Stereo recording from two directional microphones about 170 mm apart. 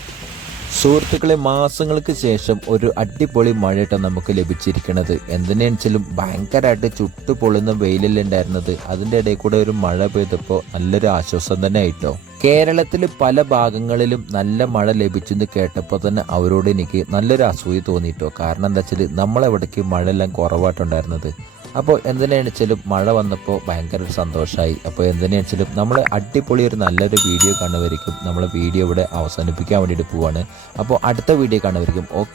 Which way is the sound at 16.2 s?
50° right (ahead or behind).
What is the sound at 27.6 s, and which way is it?
Speech, 40° right (ahead or behind).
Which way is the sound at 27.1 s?
Centre (ahead or behind).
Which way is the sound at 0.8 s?
45° right (ahead or behind).